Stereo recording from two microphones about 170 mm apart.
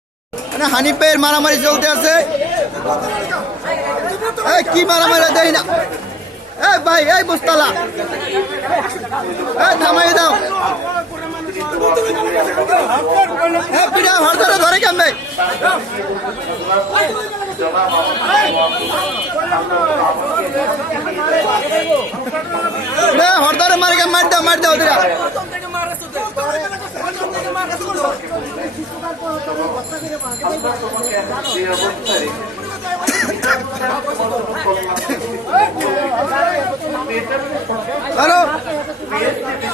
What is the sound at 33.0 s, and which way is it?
Music, centre (ahead or behind).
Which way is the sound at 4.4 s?
Centre (ahead or behind).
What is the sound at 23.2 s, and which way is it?
Speech, 5° left (ahead or behind).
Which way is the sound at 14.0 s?
20° left (ahead or behind).